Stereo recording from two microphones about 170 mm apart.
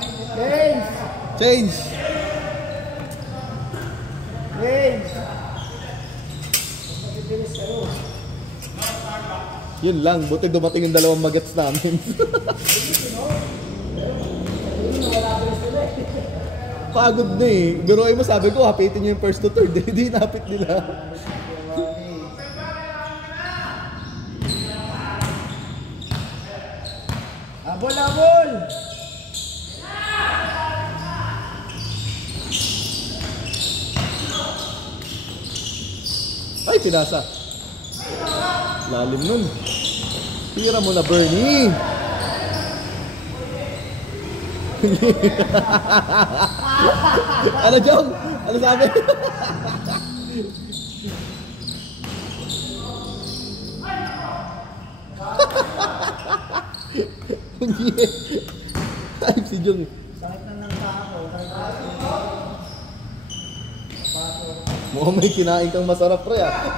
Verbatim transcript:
Change. Change. Change. Yun lang, buti dumating yung dalawang magets namin. Pagod na eh. Biruin mo, sabi ko, hapitin nyo yung first to third. Hindi napit nila. Abol, abol! Ay, pinasa. Lalim nun. Tira mo na, Bernie. Ano, Jong? Ano sabi? Ay, si Jong. Sakit na ng tako. Mukhang may kinain kang masarap, pre, ah.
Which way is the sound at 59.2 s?
35° right (ahead or behind).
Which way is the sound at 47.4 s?
35° right (ahead or behind).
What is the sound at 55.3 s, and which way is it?
Snicker, 30° right (ahead or behind).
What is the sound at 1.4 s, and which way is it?
A man's voice, 40° right (ahead or behind).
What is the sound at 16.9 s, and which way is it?
A man's voice, 35° right (ahead or behind).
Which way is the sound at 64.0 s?
20° right (ahead or behind).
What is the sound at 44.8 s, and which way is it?
Speech, 35° right (ahead or behind).